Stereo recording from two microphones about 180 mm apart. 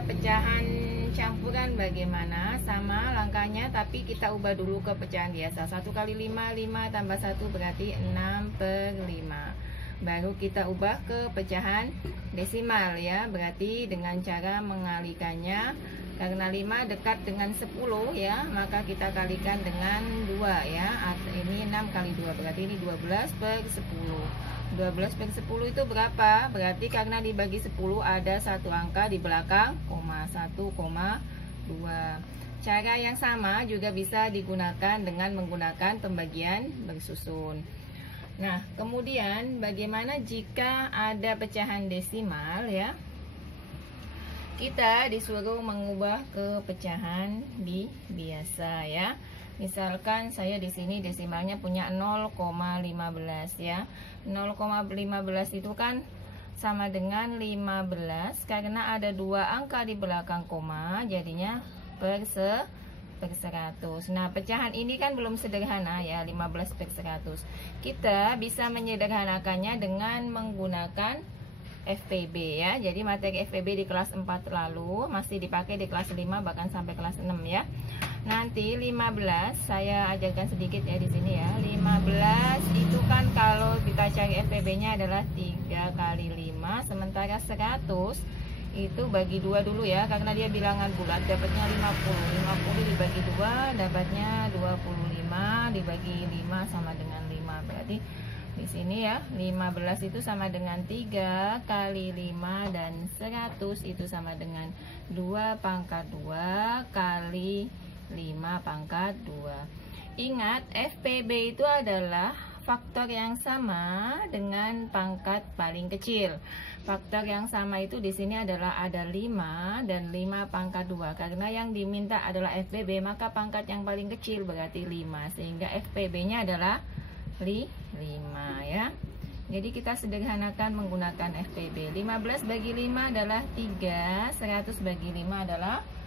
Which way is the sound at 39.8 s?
60° right (ahead or behind).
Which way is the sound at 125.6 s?
50° right (ahead or behind).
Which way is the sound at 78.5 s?
45° right (ahead or behind).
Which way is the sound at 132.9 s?
45° right (ahead or behind).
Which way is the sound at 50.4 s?
55° right (ahead or behind).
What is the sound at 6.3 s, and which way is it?
A woman's voice, 55° right (ahead or behind).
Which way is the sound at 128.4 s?
45° right (ahead or behind).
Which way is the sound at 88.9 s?
45° right (ahead or behind).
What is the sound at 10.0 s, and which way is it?
A woman's voice, 55° right (ahead or behind).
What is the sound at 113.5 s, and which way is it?
A woman's voice, 50° right (ahead or behind).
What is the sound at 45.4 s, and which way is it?
A woman's voice, 50° right (ahead or behind).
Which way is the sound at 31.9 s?
55° right (ahead or behind).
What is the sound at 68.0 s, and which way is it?
A woman's voice, 50° right (ahead or behind).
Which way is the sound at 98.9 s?
55° right (ahead or behind).